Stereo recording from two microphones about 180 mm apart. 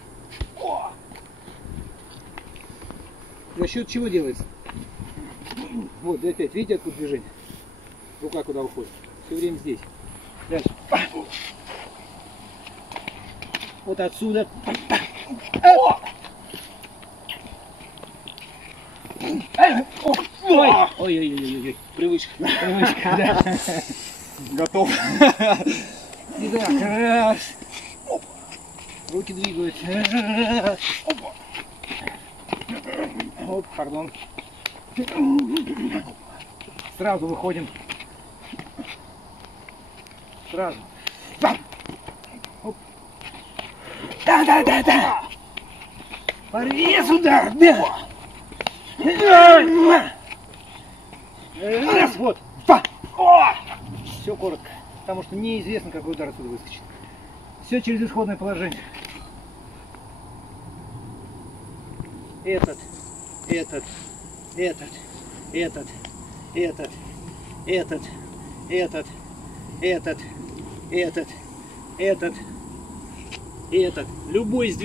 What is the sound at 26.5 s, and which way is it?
Speech, 5° right (ahead or behind).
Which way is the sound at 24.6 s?
25° right (ahead or behind).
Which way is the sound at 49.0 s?
15° right (ahead or behind).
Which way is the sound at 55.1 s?
5° right (ahead or behind).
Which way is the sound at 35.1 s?
15° right (ahead or behind).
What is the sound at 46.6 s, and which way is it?
Speech, 15° right (ahead or behind).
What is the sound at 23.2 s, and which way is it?
Speech, centre (ahead or behind).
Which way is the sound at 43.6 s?
25° right (ahead or behind).